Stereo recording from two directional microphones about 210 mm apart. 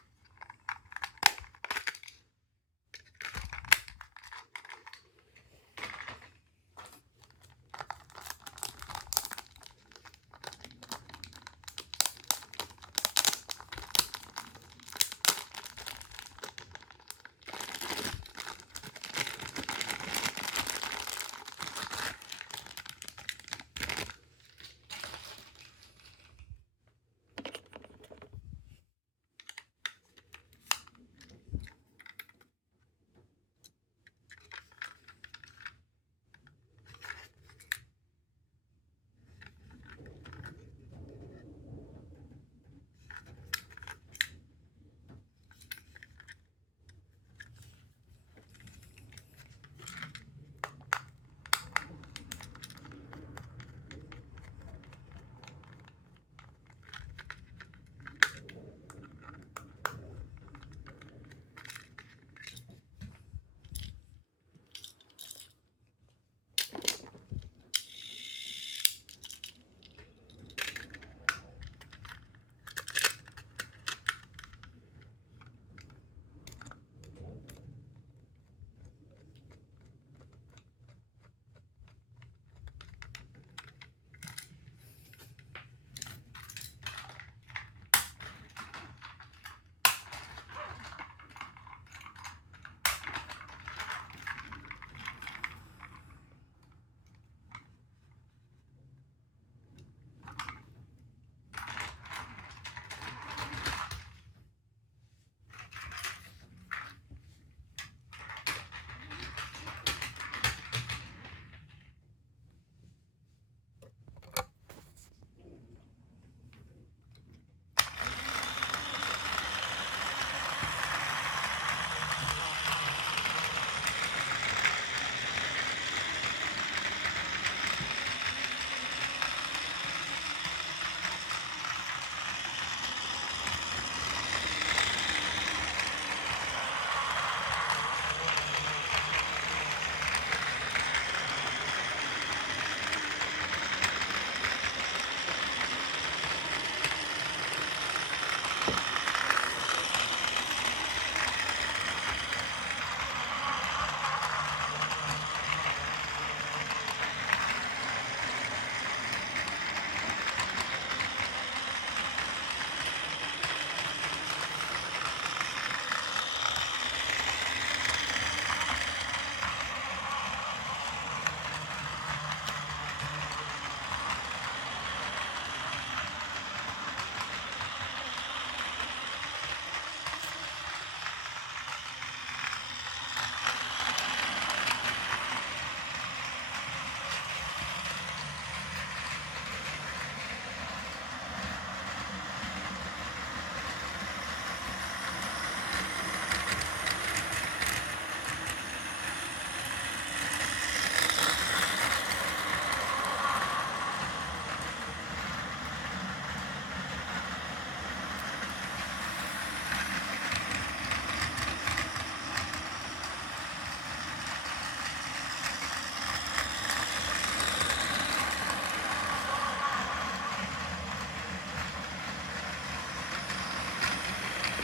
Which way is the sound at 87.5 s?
10° left (ahead or behind).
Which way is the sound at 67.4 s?
5° left (ahead or behind).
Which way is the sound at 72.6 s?
Centre (ahead or behind).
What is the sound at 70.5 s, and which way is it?
Computer keyboard, centre (ahead or behind).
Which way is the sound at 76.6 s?
20° left (ahead or behind).